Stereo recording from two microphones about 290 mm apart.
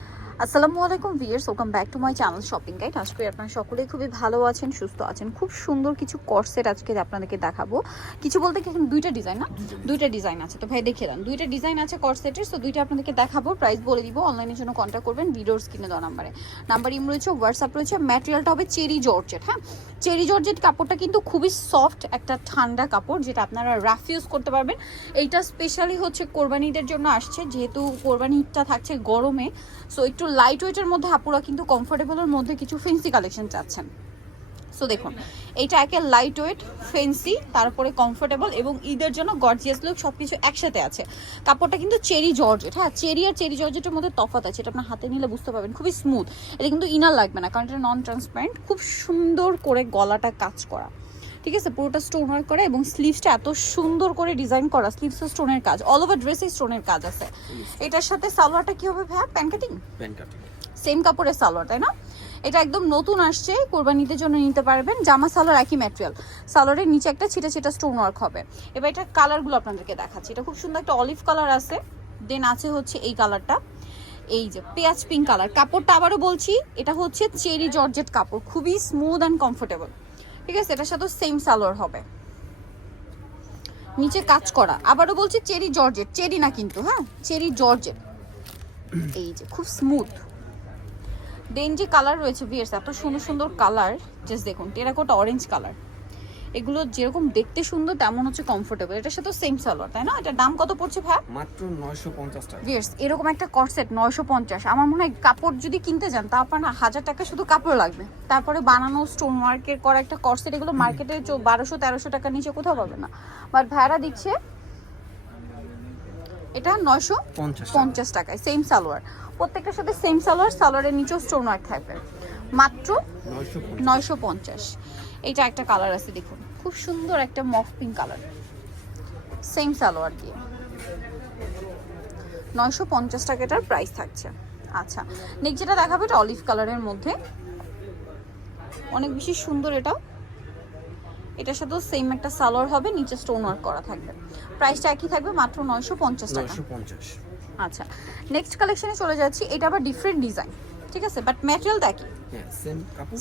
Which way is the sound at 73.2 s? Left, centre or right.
Centre.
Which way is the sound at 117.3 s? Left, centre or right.
Centre.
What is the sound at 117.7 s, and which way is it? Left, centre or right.
Speech, centre.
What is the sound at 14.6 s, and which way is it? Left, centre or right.
A woman's voice, centre.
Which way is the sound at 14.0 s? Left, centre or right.
Right.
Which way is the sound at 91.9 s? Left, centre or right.
Centre.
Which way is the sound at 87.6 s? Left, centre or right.
Centre.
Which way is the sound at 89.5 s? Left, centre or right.
Centre.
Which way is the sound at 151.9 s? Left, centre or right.
Centre.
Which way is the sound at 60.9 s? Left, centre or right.
Centre.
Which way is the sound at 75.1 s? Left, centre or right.
Right.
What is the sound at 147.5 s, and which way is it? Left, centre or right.
A woman's voice, centre.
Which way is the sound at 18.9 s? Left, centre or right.
Right.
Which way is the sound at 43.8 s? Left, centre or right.
Right.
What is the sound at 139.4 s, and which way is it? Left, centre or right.
A woman's voice, centre.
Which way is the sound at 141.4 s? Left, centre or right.
Centre.